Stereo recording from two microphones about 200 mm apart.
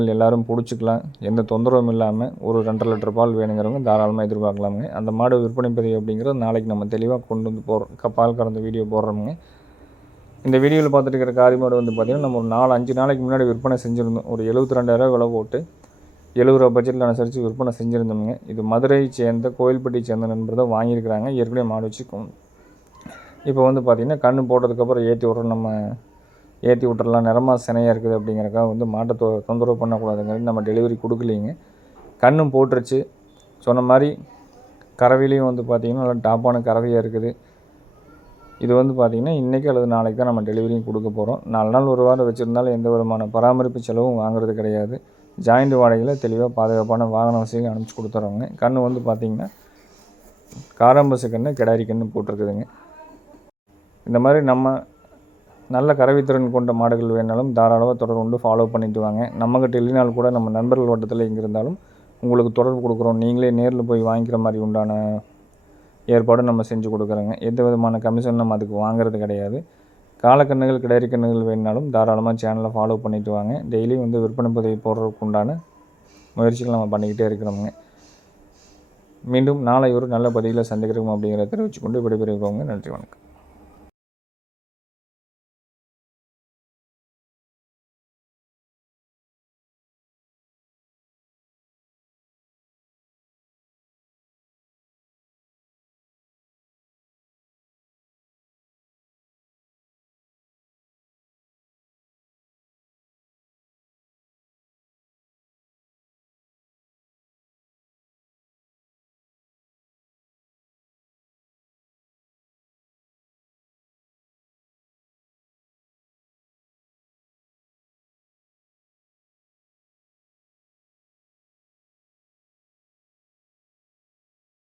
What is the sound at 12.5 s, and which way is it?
A man's voice, centre (ahead or behind).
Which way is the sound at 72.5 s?
15° left (ahead or behind).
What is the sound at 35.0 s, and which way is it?
Speech, 20° left (ahead or behind).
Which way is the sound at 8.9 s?
5° left (ahead or behind).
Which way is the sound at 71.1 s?
25° left (ahead or behind).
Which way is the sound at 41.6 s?
10° left (ahead or behind).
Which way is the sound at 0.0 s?
5° right (ahead or behind).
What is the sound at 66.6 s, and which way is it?
Speech, 5° left (ahead or behind).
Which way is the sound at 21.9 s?
Centre (ahead or behind).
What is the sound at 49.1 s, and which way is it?
Speech, 5° left (ahead or behind).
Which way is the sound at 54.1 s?
15° left (ahead or behind).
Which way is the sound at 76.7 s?
15° left (ahead or behind).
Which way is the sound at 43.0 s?
10° left (ahead or behind).